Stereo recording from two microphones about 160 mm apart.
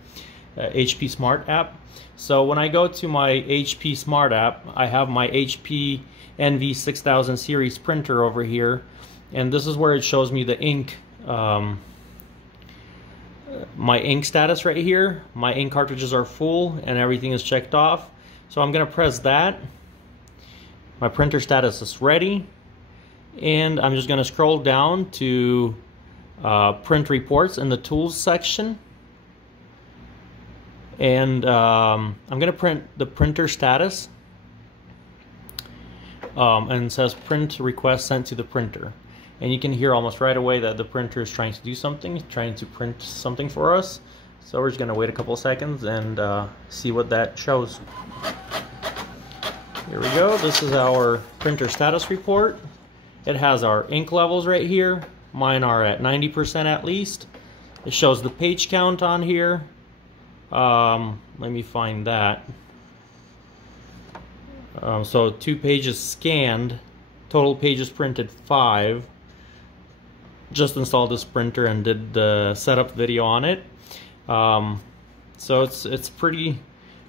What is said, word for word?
uh, H P Smart app. So when I go to my H P Smart app, I have my H P N V six thousand series printer over here, and this is where it shows me the ink, um, my ink status right here. My ink cartridges are full and everything is checked off. So I'm gonna press that. My printer status is ready, and I'm just gonna scroll down to uh, print reports in the tools section, and um, I'm gonna print the printer status, um, and it says print request sent to the printer, and you can hear almost right away that the printer is trying to do something, trying to print something for us. So we're just gonna wait a couple of seconds and uh, see what that shows. Here we go. This is our printer status report. It has our ink levels right here. Mine are at ninety percent at least. It shows the page count on here. Um, let me find that. Um, so two pages scanned, total pages printed five. Just installed this printer and did the setup video on it. Um, so it's it's pretty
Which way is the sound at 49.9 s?
30° left (ahead or behind).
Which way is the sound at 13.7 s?
45° left (ahead or behind).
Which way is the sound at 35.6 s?
35° left (ahead or behind).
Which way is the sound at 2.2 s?
30° left (ahead or behind).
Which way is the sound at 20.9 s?
35° left (ahead or behind).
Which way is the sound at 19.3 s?
40° left (ahead or behind).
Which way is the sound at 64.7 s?
50° left (ahead or behind).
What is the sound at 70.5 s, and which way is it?
Speech, 35° left (ahead or behind).